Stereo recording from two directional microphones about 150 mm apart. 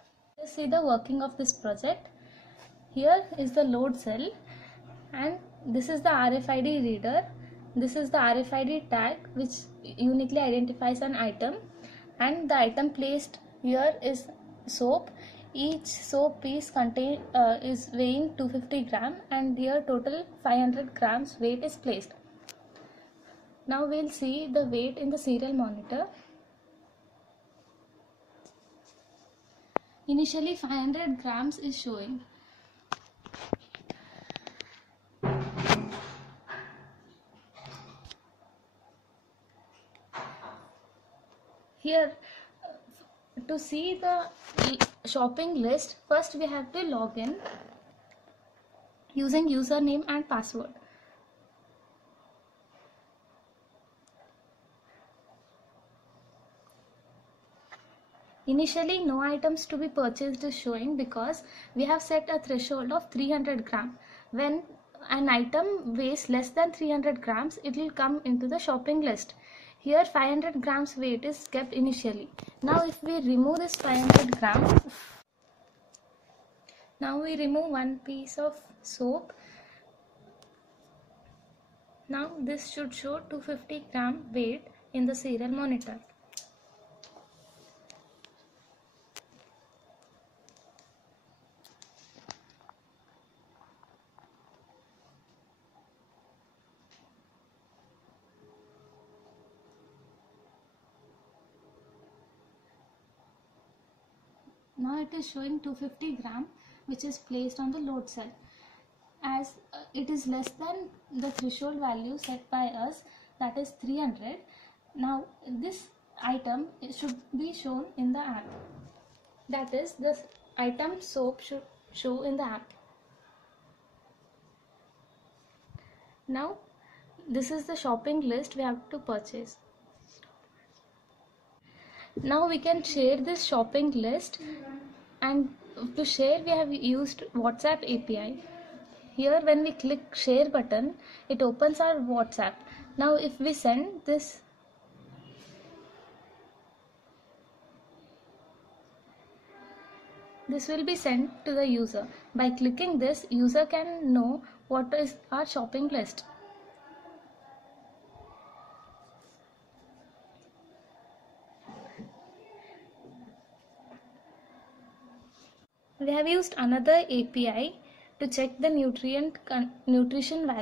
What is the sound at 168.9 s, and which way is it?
A woman's voice, 30° right (ahead or behind).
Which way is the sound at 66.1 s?
10° right (ahead or behind).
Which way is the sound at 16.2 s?
25° right (ahead or behind).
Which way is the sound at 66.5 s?
20° right (ahead or behind).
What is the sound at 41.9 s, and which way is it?
A woman's voice, 55° right (ahead or behind).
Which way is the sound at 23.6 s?
30° right (ahead or behind).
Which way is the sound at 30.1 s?
45° right (ahead or behind).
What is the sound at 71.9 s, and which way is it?
A woman's voice, 35° right (ahead or behind).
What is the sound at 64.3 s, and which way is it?
A woman's voice, 25° right (ahead or behind).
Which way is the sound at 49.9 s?
30° right (ahead or behind).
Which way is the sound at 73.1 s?
15° right (ahead or behind).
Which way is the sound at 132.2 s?
30° right (ahead or behind).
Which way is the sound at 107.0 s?
30° right (ahead or behind).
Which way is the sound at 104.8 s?
25° right (ahead or behind).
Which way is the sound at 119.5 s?
40° right (ahead or behind).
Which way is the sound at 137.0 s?
15° right (ahead or behind).